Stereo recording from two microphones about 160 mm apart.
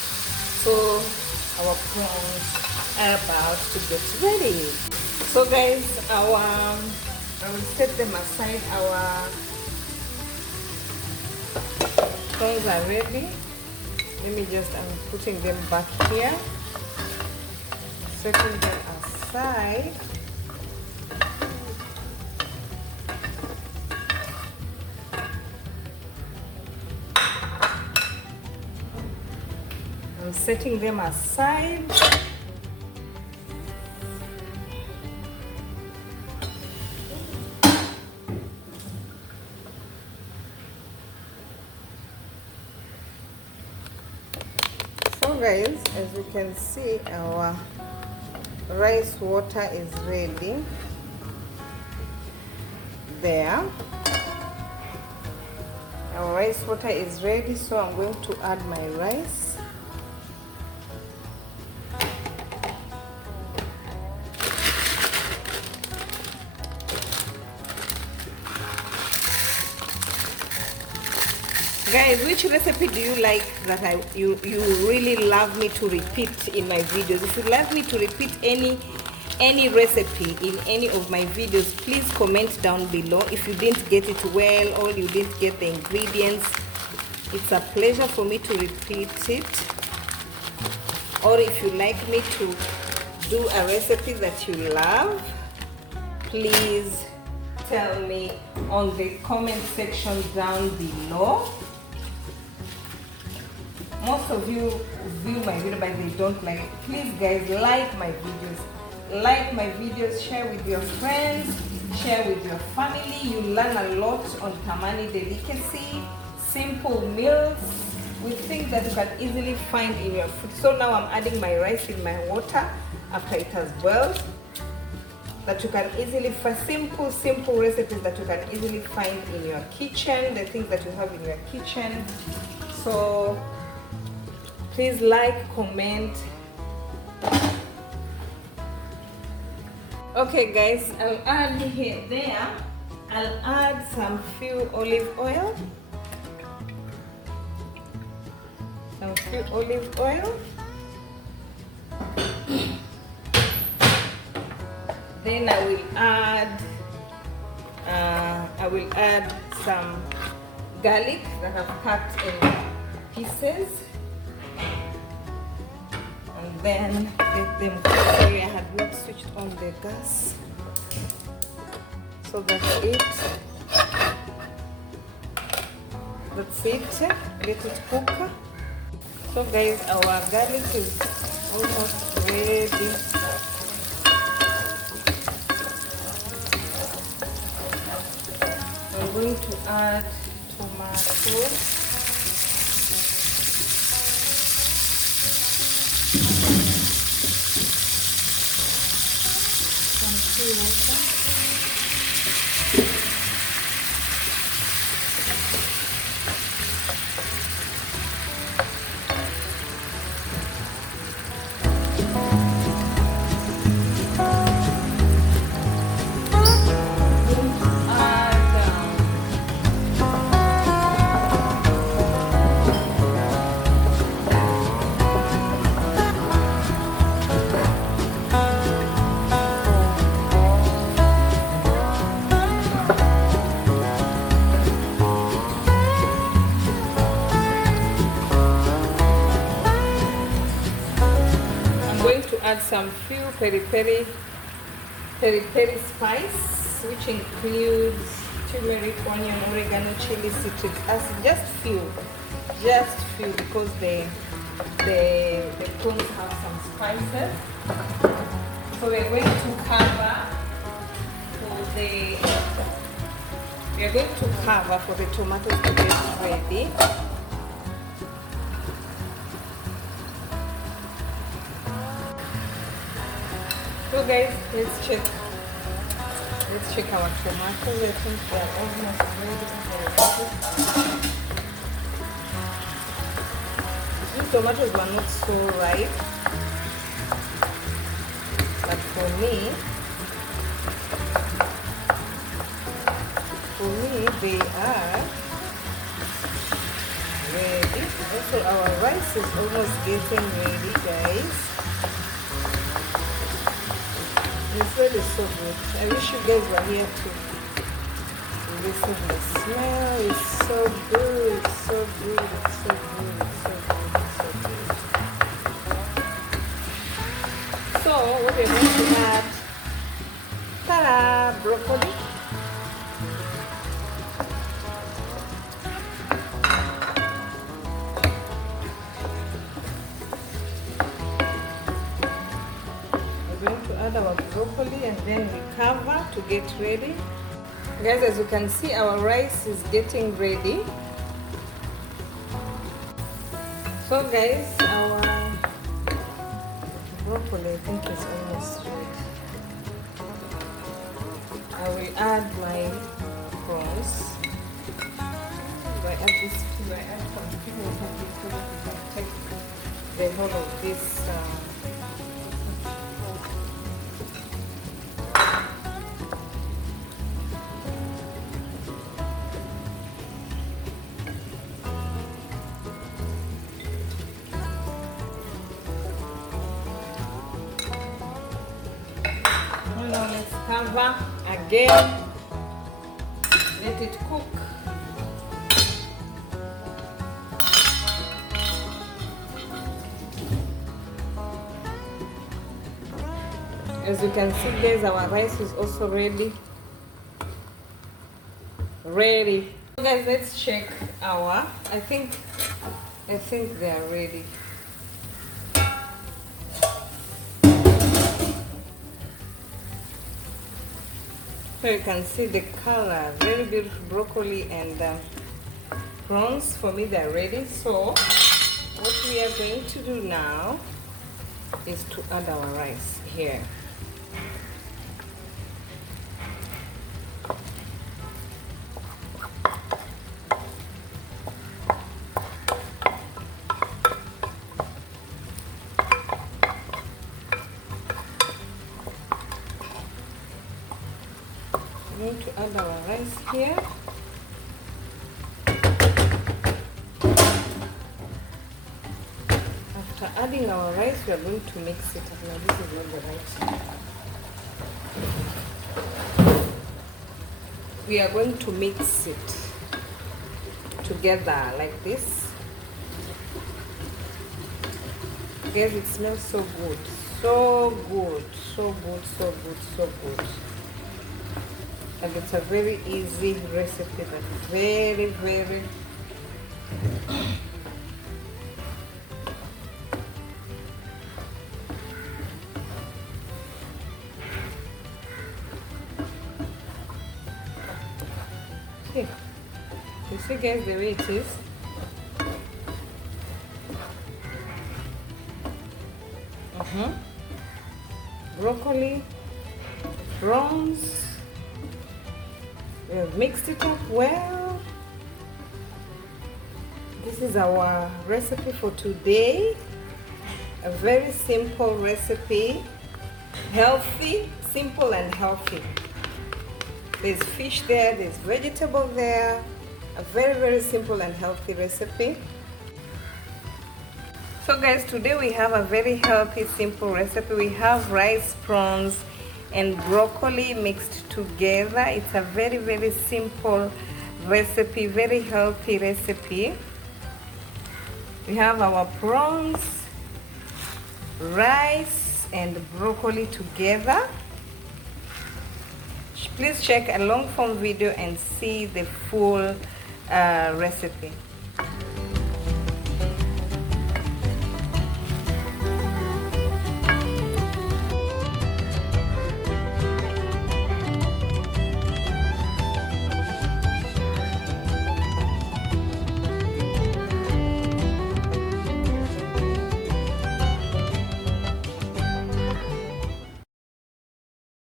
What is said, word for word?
So our prawns are about to get ready. So guys, our I will set them aside. Our prawns are ready. Let me just, I'm putting them back here, setting them aside. I'm setting them aside. So guys, as you can see, our rice water is ready there. Our rice water is ready, so I'm going to add my rice. Guys, which recipe do you like that I you you really love me to repeat in my videos? If you love me to repeat any any recipe in any of my videos, please comment down below. If you didn't get it well or you didn't get the ingredients, it's a pleasure for me to repeat it. Or if you like me to do a recipe that you love, please tell me on the comment section down below. Most of you view my video but they don't like it. Please guys, like my videos. Like my videos, share with your friends, share with your family. You learn a lot on Tamani Delicacy. Simple meals with things that you can easily find in your food. So now I'm adding my rice in my water after it has boiled. That you can easily find, simple, simple recipes that you can easily find in your kitchen, the things that you have in your kitchen. So please like, comment. Okay guys, I'll add here, there, I'll add some few olive oil. Some few olive oil. Then I will add, uh, I will add some garlic that I've cut in pieces. And then let them cook. Sorry, I had not switched on the gas. So that's it. That's it. Let it cook. So guys, our garlic is almost ready. I'm going to add tomatoes. Water. Add some few peri peri peri peri spice, which includes turmeric, onion, oregano, chili, citric acid. Just few, just few, because the the the prawns have some spices. So we're going to cover for the we're going to cover for the tomatoes to get ready. So guys, let's check. Let's check our tomatoes. I think they are almost ready. These tomatoes were not so ripe, but for me, For me, they are ready. Also, our rice is almost getting ready, guys. It's really so good. I wish you guys were here too. Listen, the smell is so good, it's so good, it's so good, it's so good, it's so good. So, what we're going to add, ta-da, broccoli. We're going to add our broccoli and then we cover to get ready. Guys, as you can see, our rice is getting ready. So guys, our broccoli I think is almost ready. I will add my prawns. I add this, I add some people so that we can take the whole of this. Uh, Cover again, let it cook. As you can see, guys, our rice is also ready. Ready. So guys, let's check our. I think, I think they are ready. So you can see the color, very beautiful broccoli and uh, prawns. For me, they're ready. So what we are going to do now is to add our rice here. Going to add our rice here. After adding our rice, we are going to mix it up. Now this is not the right. We are going to mix it together like this. Guys, it smells so good, so good, so good, so good, so good. And it's a very easy recipe, but very, very okay. You see, guys, the way it is. Uh-huh. Broccoli, prawns. We have mixed it up well. This is our recipe for today. A very simple recipe. Healthy, simple and healthy. There's fish there, there's vegetable there. A very, very simple and healthy recipe. So guys, today we have a very healthy, simple recipe. We have rice, prawns, and broccoli mixed together. It's a very, very simple recipe, very healthy recipe. We have our prawns, rice, and broccoli together. Please check a long form video and see the full uh, recipe.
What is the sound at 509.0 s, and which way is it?
A woman's voice, 35° right (ahead or behind).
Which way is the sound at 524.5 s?
10° right (ahead or behind).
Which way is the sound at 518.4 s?
20° right (ahead or behind).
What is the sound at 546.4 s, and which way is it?
A woman's voice, 10° right (ahead or behind).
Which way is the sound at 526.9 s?
10° right (ahead or behind).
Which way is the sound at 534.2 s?
10° right (ahead or behind).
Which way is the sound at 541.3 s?
10° right (ahead or behind).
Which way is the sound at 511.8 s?
45° right (ahead or behind).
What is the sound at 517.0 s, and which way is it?
Speech, 45° right (ahead or behind).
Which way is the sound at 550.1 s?
5° right (ahead or behind).